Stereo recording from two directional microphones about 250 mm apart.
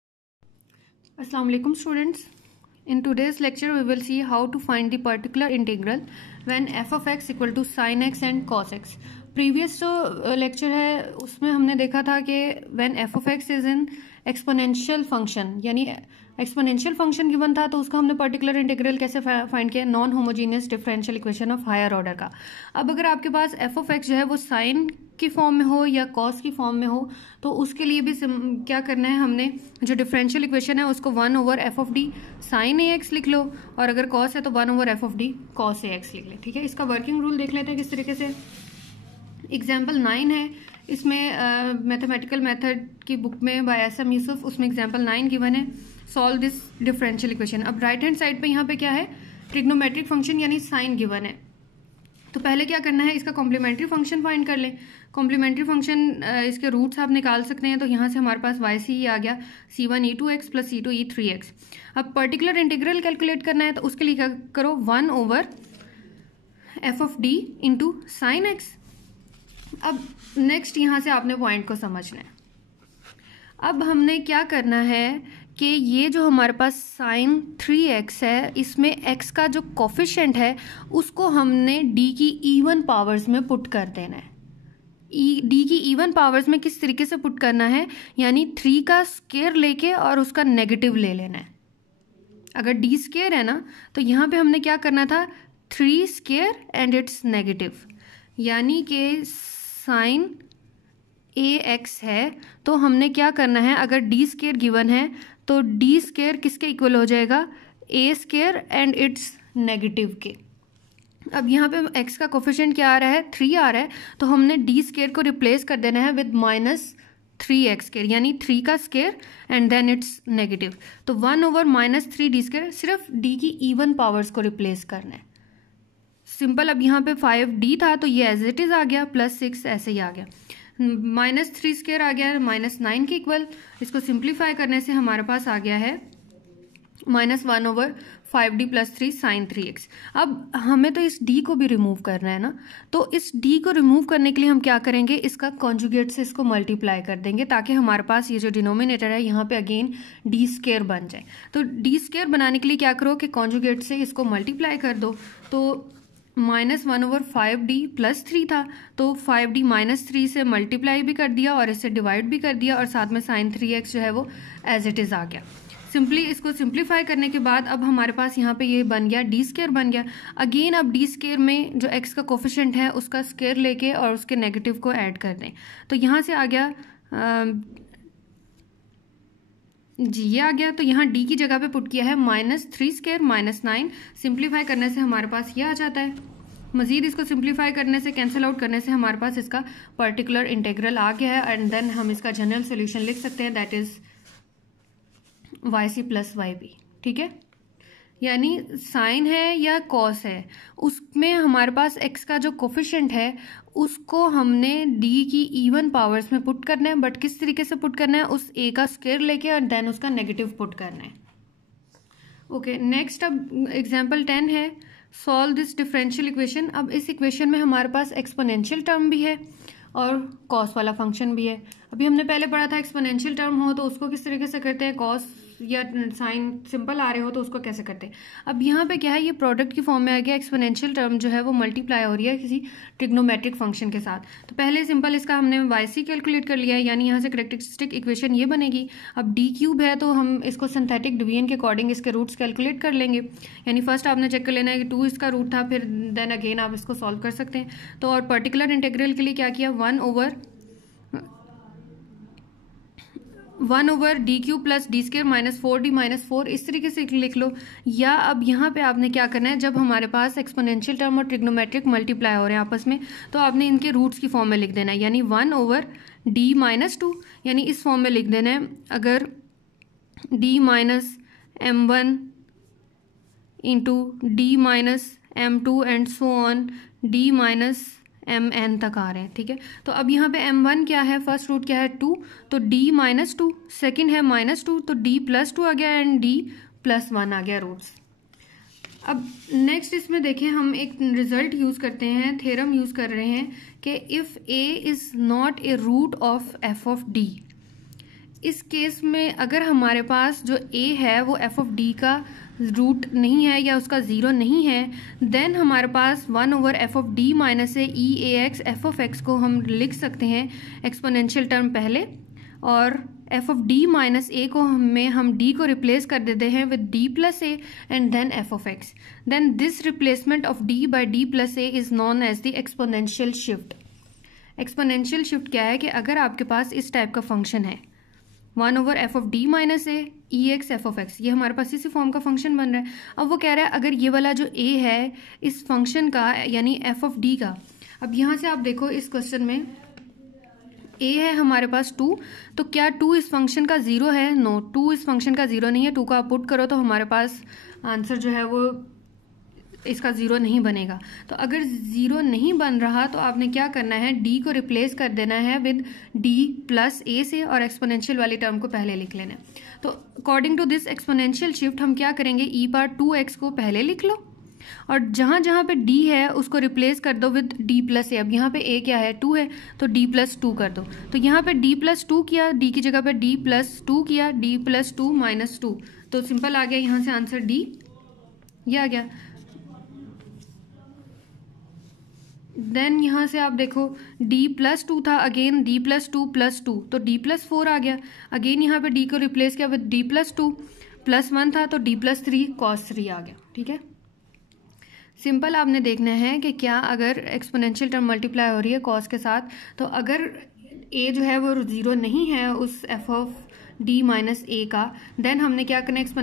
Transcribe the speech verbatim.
Assalamu alaikum students. In today's lecture we will see how to find the particular integral when f of x equal to sin x and cos x. Previous जो lecture है उसमें हमने देखा था कि when f of x is in exponential function, यानी exponential function given था तो उसका हमने particular integral कैसे find किया, non homogeneous differential equation of higher order का. अब अगर आपके पास f of x जो है वो sin की फॉर्म में हो या cos की फॉर्म में हो तो उसके लिए भी क्या करना है, हमने जो डिफरेंशियल इक्वेशन है उसको one over F of D sign A x लिख लो, और अगर cos है तो one over F of D cos A x लिख ले. ठीक है, इसका वर्किंग रूल देख लेते हैं किस तरीके से. एग्जाम्पल नाइन है, इसमें मैथमेटिकल मेथड की बुक में बाय एस एम यूसुफ, उसमें एग्जाम्पल नाइन गिवन है. Solve this differential equation. अब राइट हैंड साइड पे यहाँ पे क्या है, ट्रिग्नोमेट्रिक फंक्शन यानी साइन गिवन है. तो पहले क्या करना है, इसका कॉम्प्लीमेंट्री फंक्शन फाइंड कर लें. कॉम्प्लीमेंट्री फंक्शन इसके रूट्स आप निकाल सकते हैं. तो यहाँ से हमारे पास वाई सी आ गया सी one E to x plus C to E three x. अब पर्टिकुलर इंटीग्रल कैलकुलेट करना है तो उसके लिए क्या करो, one over F of D into sine x. अब नेक्स्ट यहाँ से आपने पॉइंट को समझना है. अब हमने क्या करना है कि ये जो हमारे पास साइन थ्री एक्स है इसमें एक्स का जो कोफिशिएंट है उसको हमने डी की इवन पावर्स में पुट कर देना है. डी की इवन पावर्स में किस तरीके से पुट करना है, यानी थ्री का स्क्वायर लेके और उसका नेगेटिव ले लेना है. अगर डी स्क्वायर है ना तो यहाँ पे हमने क्या करना था, three square and it's negative, यानी कि साइन ए एक्स है तो हमने क्या करना है, अगर डी स्क्वायर गिवन है तो डी स्क्वायर किसके इक्वल हो जाएगा, ए स्क्वायर एंड इट्स नेगेटिव के. अब यहाँ पे x का कोफिशिएंट क्या आ रहा है, थ्री आ रहा है, तो हमने डी स्क्वायर को रिप्लेस कर देना है with minus three x square, यानी थ्री का square and then it's negative. तो one over minus three D square, सिर्फ डी की इवन पावर्स को रिप्लेस करना है. सिंपल. अब यहाँ पे फाइव डी था तो ये एज इट इज़ आ गया, प्लस सिक्स ऐसे ही आ गया, माइनस थ्री स्क्वायर आ गया माइनस नाइन के इक्वल. इसको सिंप्लीफाई करने से हमारे पास आ गया है minus one over five D plus three sine three x. अब हमें तो इस डी को भी रिमूव करना है ना, तो इस डी को रिमूव करने के लिए हम क्या करेंगे, इसका कॉन्जुगेट से इसको मल्टीप्लाई कर देंगे ताकि हमारे पास ये जो डिनोमिनेटर है यहाँ पे अगेन डी स्क्वायर बन जाए. तो डी स्क्वायर बनाने के लिए क्या करो कि कॉन्जुगेट से इसको मल्टीप्लाई कर दो. तो minus one over five D plus three था तो फाइव डी माइनस थ्री से मल्टीप्लाई भी कर दिया और इससे डिवाइड भी कर दिया, और साथ में साइन थ्री एक्स जो है वो एज इट इज़ आ गया. सिंपली इसको सिंप्लीफाई करने के बाद अब हमारे पास यहाँ पे ये बन गया डी स्क्वायर बन गया. अगेन अब डी स्क्वायर में जो एक्स का कोफिशिएंट है उसका स्क्वायर लेके और उसके नेगेटिव को ऐड कर दें. तो यहाँ से आ गया आ, जी ये आ गया. तो यहाँ डी की जगह पे पुट किया है minus three square minus nine. Simplify करने से हमारे पास ये आ जाता है. मजीद इसको सिंप्लीफाई करने से, कैंसिल आउट करने से हमारे पास इसका पर्टिकुलर इंटीग्रल आ गया है, एंड देन हम इसका जनरल सोल्यूशन लिख सकते हैं, that is Y C plus Y B. ठीक है, यानी साइन है या कॉस है उसमें हमारे पास एक्स का जो कोफिशिएंट है उसको हमने डी की इवन पावर्स में पुट करना है. बट किस तरीके से पुट करना है, उस ए का स्क्वायर लेके और देन उसका नेगेटिव पुट करना है. ओके, नेक्स्ट अब एग्जाम्पल टेन है, सॉल्व दिस डिफरेंशियल इक्वेशन। अब इस इक्वेशन में हमारे पास एक्सपोनेंशियल टर्म भी है और कॉस वाला फंक्शन भी है। अभी हमने पहले पढ़ा था एक्सपोनेंशियल टर्म हो तो उसको किस तरीके से करते हैं, कॉस या साइन सिंपल आ रहे हो तो उसको कैसे करते हैं। अब यहाँ पे क्या है, ये प्रोडक्ट की फॉर्म में आ गया। एक्सपोनेंशियल टर्म जो है वो मल्टीप्लाई हो रही है किसी ट्रिग्नोमेट्रिक फंक्शन के साथ। तो पहले सिंपल इसका हमने वाई सी कैलकुलेट कर लिया है, यानी यहाँ से कैरेक्टरिस्टिक इक्वेशन ये बनेगी। अब डी क्यूब है तो हम इसको सिंथेटिक डिवीजन के अकॉर्डिंग इसके रूट्स कैलकुलेट कर लेंगे। यानी फर्स्ट आपने चेक कर लेना है कि टू इसका रूट था, फिर देन अगेन आप इसको सॉल्व कर सकते हैं। तो और पर्टिकुलर इंटीग्रल के लिए क्या किया, one over one over D Q plus D square minus four D minus four इस तरीके से लिख लो। या अब यहाँ पे आपने क्या करना है, जब हमारे पास एक्सपोनेंशियल टर्म और ट्रिग्नोमेट्रिक मल्टीप्लाई हो रहे हैं आपस में, तो आपने इनके रूट्स की फॉर्म में लिख देना है, यानी one over D minus two, यानी इस फॉर्म में लिख देना है। अगर D minus M one into D minus M to and so on D minus M N तक आ रहे हैं, ठीक है। तो अब यहाँ पे एम वन क्या है, फर्स्ट रूट क्या है टू, तो डी माइनस टू, सेकेंड है माइनस टू, तो डी प्लस टू आ गया एंड डी प्लस वन आ गया रूट्स। अब नेक्स्ट इसमें देखें, हम एक रिजल्ट यूज करते हैं, थ्योरम यूज कर रहे हैं कि if A is not a root of F of D. इस केस में अगर हमारे पास जो ए है वो एफ ऑफ डी का रूट नहीं है या उसका ज़ीरो नहीं है, देन हमारे पास one over F of D minus A E A x F of x को हम लिख सकते हैं एक्सपोनेंशियल टर्म पहले, और एफ ऑफ डी माइनस ए को हमें हम डी को रिप्लेस कर देते हैं with D plus A and then F of x. Then this replacement of D bye D plus A is known as the exponential shift. Exponential shift क्या है कि अगर आपके पास इस टाइप का फंक्शन है, one over F of D minus A E x F of x, ये हमारे पास इसी फॉर्म का फंक्शन बन रहा है। अब वो कह रहा है अगर ये वाला जो ए है इस फंक्शन का यानी एफ ऑफ डी का, अब यहाँ से आप देखो इस क्वेश्चन में ए है हमारे पास टू, तो क्या टू इस फंक्शन का जीरो है, नो, टू इस फंक्शन का जीरो नहीं है। टू का आप पुट करो तो हमारे पास आंसर जो है वो इसका जीरो नहीं बनेगा। तो अगर जीरो नहीं बन रहा तो आपने क्या करना है, डी को रिप्लेस कर देना है विद डी प्लस ए से और एक्सपोनेंशियल वाली टर्म को पहले लिख लेना है। तो according to this exponential shift हम क्या करेंगे, ई पावर टू एक्स को पहले लिख लो और जहां जहां पे डी है उसको रिप्लेस कर दो विद डी प्लस ए। अब यहाँ पे ए क्या है, टू है, तो डी प्लस टू कर दो। तो यहाँ पे डी प्लस टू किया, डी की जगह पे डी प्लस टू किया, D plus two minus two, तो सिंपल आ गया यहाँ से आंसर डी, ये आ गया। देन यहाँ से आप देखो d प्लस टू था, again d plus two plus two, तो d प्लस फोर आ गया। अगेन यहाँ पे d को रिप्लेस किया with d plus two, plus one था तो d plus three cos three आ गया, ठीक है। सिंपल आपने देखना है कि क्या अगर एक्सपोनेंशियल टर्म मल्टीप्लाई हो रही है कॉस के साथ, तो अगर a जो है वो जीरो नहीं है उस f ऑफ d माइनस ए का, देन हमने क्या करना है,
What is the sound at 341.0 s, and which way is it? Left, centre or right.
A woman's voice, left.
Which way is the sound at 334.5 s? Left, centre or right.
Left.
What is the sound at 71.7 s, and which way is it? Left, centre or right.
A woman's voice, left.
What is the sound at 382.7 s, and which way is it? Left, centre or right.
A woman's voice, left.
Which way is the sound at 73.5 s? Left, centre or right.
Left.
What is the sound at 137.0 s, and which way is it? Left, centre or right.
A woman's voice, left.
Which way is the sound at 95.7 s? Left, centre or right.
Left.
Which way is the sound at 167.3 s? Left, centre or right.
Left.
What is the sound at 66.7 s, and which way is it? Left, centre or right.
Speech, left.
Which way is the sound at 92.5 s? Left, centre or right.
Left.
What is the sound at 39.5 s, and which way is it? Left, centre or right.
A woman's voice, left.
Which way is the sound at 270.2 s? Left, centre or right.
Left.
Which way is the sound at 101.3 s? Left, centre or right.
Left.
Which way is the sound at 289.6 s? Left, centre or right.
Left.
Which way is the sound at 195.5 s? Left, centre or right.
Left.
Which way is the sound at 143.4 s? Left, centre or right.
Left.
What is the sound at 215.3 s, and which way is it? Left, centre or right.
A woman's voice, left.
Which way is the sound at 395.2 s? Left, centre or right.
Left.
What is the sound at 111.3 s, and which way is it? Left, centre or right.
A woman's voice, left.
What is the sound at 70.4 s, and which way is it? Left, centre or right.
Speech, left.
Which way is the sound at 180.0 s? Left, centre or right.
Left.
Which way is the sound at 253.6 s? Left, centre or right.
Left.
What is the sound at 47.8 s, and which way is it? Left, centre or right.
Speech, left.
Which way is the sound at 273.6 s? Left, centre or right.
Left.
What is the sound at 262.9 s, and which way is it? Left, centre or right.
A woman's voice, left.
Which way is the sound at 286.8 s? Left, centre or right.
Left.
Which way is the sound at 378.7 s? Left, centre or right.
Left.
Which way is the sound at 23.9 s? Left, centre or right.
Left.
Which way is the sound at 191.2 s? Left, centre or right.
Left.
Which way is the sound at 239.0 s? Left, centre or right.
Left.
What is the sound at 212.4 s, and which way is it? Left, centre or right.
A woman's voice, left.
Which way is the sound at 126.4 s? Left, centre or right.
Left.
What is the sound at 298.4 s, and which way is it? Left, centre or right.
A woman's voice, left.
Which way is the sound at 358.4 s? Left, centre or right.
Left.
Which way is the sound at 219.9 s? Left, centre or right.
Left.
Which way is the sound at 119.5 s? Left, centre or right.
Left.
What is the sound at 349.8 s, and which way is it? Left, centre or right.
A woman's voice, left.